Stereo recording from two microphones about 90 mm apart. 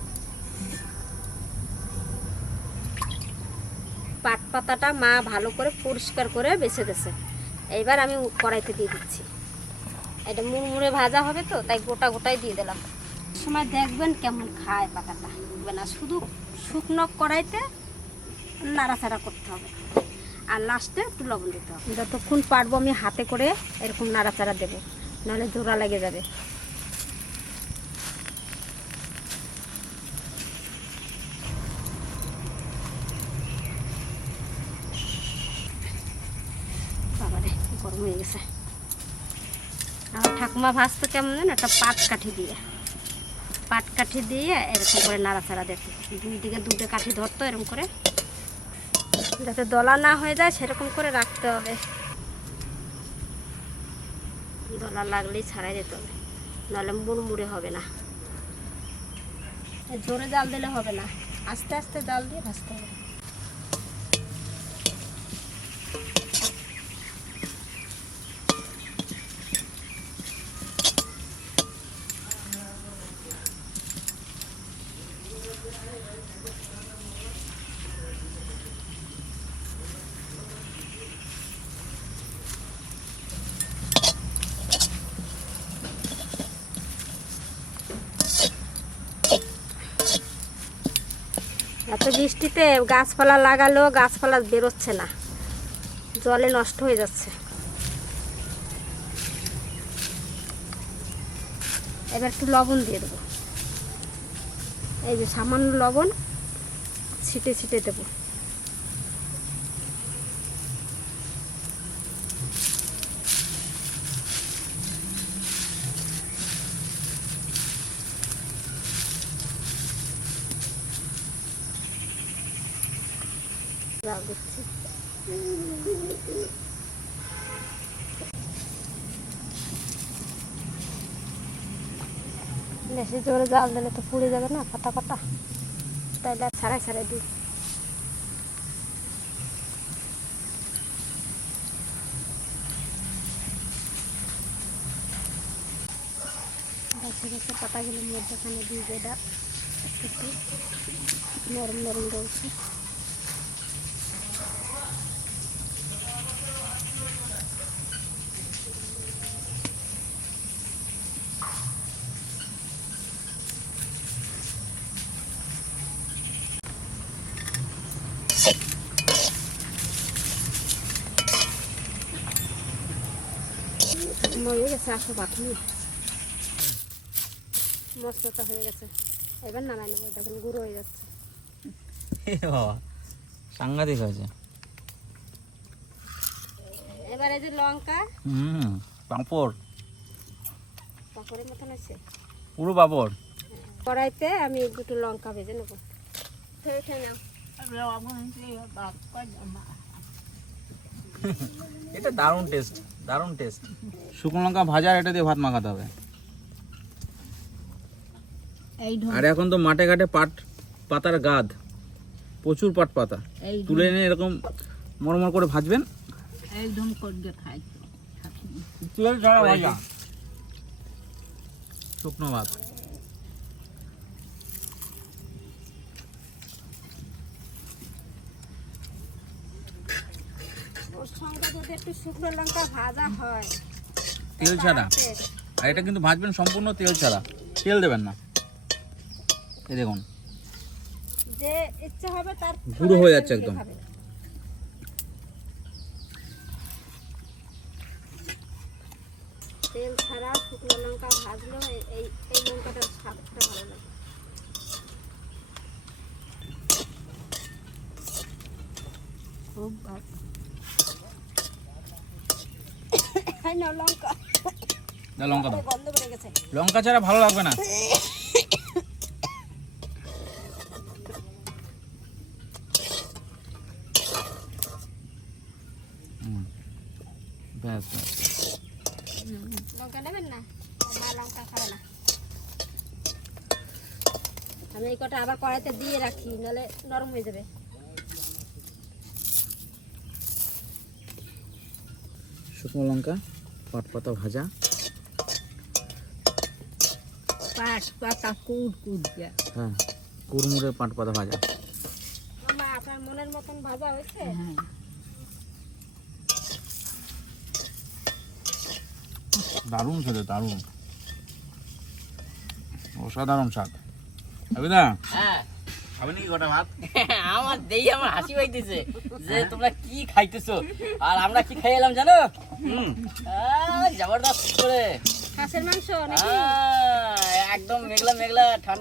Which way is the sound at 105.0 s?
30° left (ahead or behind).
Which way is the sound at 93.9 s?
10° right (ahead or behind).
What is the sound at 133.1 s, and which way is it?
Speech, 10° left (ahead or behind).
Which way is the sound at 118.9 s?
Centre (ahead or behind).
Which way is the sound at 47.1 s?
5° right (ahead or behind).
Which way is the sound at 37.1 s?
Centre (ahead or behind).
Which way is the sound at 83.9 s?
Centre (ahead or behind).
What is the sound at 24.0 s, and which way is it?
Speech, 30° left (ahead or behind).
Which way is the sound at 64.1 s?
5° right (ahead or behind).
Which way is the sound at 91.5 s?
15° right (ahead or behind).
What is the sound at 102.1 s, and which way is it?
Speech, 30° left (ahead or behind).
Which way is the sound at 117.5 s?
Centre (ahead or behind).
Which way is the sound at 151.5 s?
30° left (ahead or behind).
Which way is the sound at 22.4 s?
25° left (ahead or behind).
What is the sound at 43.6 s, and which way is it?
Speech, 5° right (ahead or behind).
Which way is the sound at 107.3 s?
30° left (ahead or behind).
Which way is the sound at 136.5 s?
20° left (ahead or behind).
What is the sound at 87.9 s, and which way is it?
Filing, centre (ahead or behind).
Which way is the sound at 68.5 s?
Centre (ahead or behind).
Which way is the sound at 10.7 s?
5° right (ahead or behind).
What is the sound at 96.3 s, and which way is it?
Speech, 10° right (ahead or behind).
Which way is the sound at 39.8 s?
5° right (ahead or behind).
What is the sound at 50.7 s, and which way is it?
Speech, 5° left (ahead or behind).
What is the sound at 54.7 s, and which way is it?
Speech, centre (ahead or behind).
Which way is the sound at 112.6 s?
Centre (ahead or behind).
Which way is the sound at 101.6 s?
Centre (ahead or behind).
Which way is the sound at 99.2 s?
Centre (ahead or behind).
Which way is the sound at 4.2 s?
Centre (ahead or behind).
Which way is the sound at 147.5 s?
30° left (ahead or behind).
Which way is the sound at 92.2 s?
15° right (ahead or behind).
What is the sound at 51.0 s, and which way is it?
Speech, 5° right (ahead or behind).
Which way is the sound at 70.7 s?
Centre (ahead or behind).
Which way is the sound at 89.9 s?
5° right (ahead or behind).